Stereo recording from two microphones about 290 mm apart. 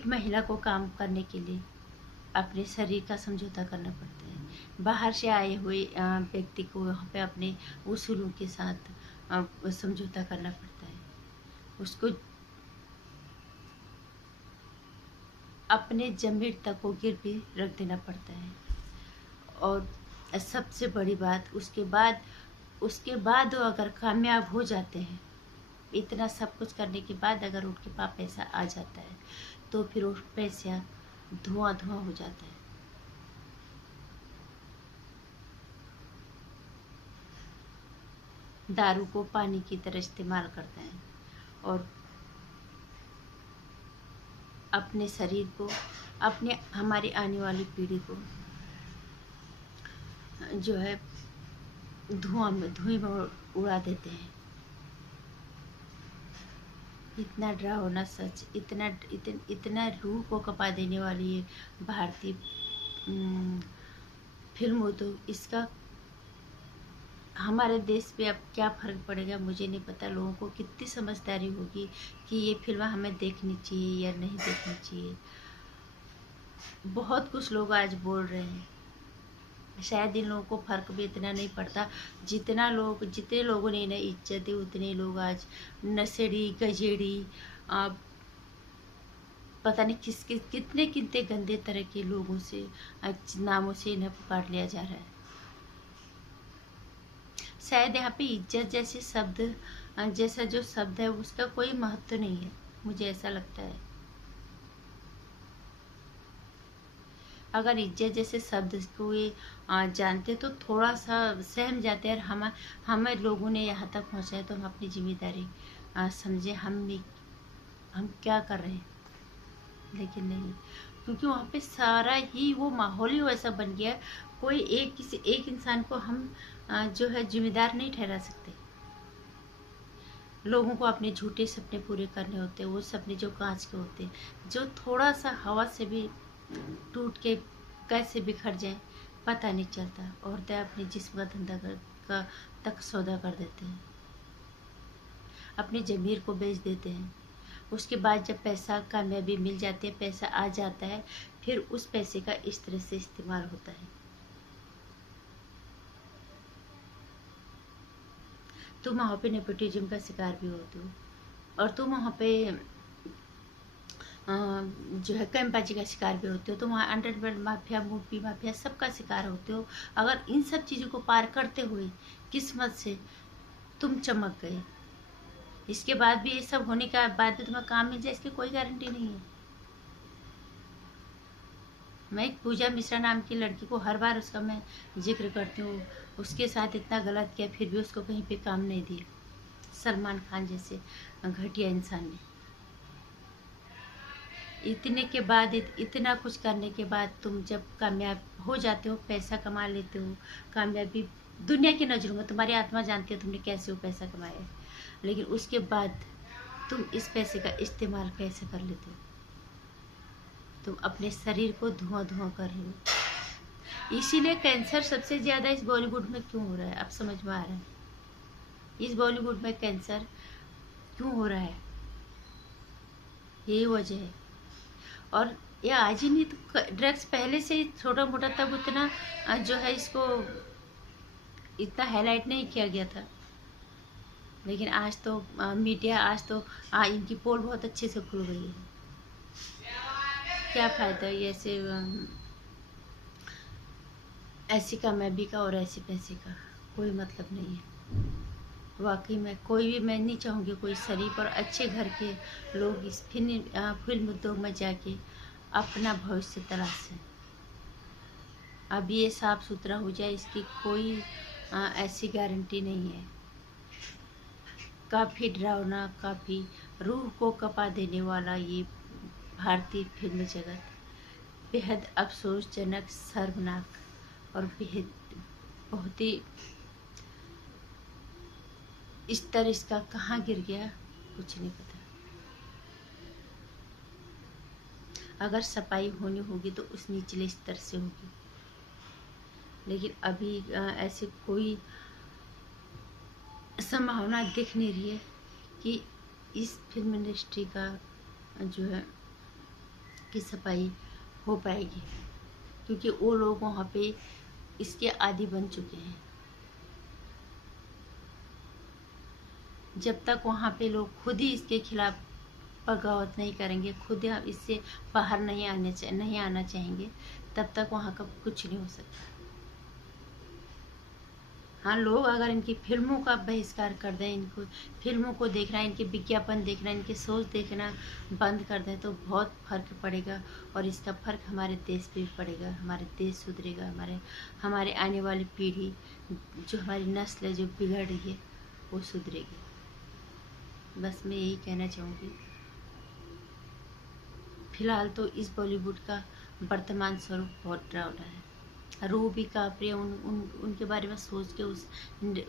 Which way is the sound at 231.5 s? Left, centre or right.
Centre.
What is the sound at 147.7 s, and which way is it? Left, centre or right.
A woman's voice, centre.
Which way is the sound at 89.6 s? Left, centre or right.
Centre.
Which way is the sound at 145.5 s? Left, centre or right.
Centre.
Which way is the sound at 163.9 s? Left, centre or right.
Centre.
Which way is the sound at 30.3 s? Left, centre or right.
Centre.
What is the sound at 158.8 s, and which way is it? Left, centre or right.
A woman's voice, centre.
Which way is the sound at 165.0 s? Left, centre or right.
Centre.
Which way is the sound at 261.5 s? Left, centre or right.
Centre.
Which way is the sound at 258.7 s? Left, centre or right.
Centre.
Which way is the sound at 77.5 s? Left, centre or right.
Left.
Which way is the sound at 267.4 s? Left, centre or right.
Centre.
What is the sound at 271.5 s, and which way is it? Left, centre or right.
A woman's voice, centre.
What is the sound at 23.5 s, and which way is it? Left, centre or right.
A woman's voice, centre.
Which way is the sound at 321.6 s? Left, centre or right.
Centre.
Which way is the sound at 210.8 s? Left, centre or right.
Centre.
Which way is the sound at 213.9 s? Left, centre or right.
Centre.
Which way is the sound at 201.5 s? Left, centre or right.
Centre.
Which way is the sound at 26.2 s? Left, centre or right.
Centre.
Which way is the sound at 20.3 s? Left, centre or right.
Centre.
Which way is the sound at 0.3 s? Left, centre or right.
Centre.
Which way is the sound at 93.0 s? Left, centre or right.
Centre.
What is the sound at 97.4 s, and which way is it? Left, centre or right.
Speech, centre.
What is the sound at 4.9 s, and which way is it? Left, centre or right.
Speech, centre.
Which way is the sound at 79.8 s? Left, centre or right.
Centre.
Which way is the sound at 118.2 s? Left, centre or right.
Centre.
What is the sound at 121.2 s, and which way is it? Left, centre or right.
A woman's voice, centre.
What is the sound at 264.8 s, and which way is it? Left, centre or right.
A woman's voice, centre.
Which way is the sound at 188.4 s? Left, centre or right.
Centre.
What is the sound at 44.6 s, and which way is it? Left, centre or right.
A woman's voice, centre.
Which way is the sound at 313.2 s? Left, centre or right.
Centre.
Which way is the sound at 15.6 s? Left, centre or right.
Centre.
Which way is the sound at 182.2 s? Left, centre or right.
Centre.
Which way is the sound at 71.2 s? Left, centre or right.
Centre.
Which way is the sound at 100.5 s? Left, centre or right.
Centre.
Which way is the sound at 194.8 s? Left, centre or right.
Centre.